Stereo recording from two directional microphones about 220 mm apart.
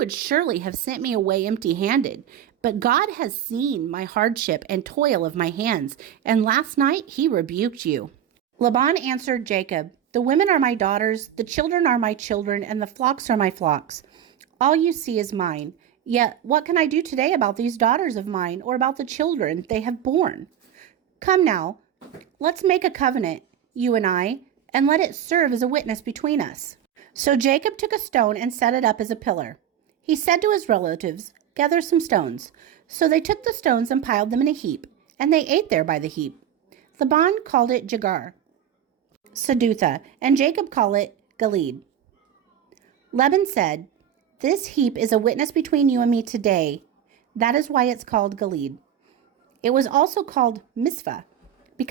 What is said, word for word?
would surely have sent me away empty-handed. But God has seen my hardship and toil of my hands, and last night he rebuked you." Laban answered Jacob, "The women are my daughters, the children are my children, and the flocks are my flocks. All you see is mine. Yet what can I do today about these daughters of mine, or about the children they have borne? Come now, let's make a covenant, you and I, and let it serve as a witness between us." So Jacob took a stone and set it up as a pillar. He said to his relatives, "Gather some stones." So they took the stones and piled them in a heap, and they ate there by the heap. Laban called it Jegar Sahadutha, and Jacob called it Gilead. Laban said, "This heap is a witness between you and me today. That is why it's called Gilead." It was also called Mizpah,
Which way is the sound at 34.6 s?
35° right (ahead or behind).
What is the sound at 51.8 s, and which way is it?
Beatboxing, 35° right (ahead or behind).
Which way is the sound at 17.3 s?
35° right (ahead or behind).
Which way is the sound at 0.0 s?
40° right (ahead or behind).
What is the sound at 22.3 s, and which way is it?
A woman's voice, 35° right (ahead or behind).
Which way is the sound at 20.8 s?
35° right (ahead or behind).